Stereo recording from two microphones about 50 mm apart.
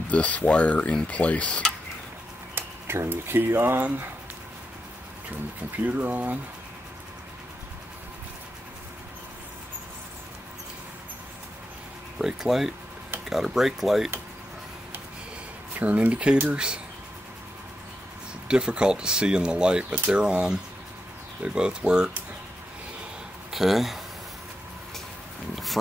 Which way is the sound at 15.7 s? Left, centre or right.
Right.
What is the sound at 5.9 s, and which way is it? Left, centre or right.
Speech, right.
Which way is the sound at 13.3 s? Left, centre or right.
Centre.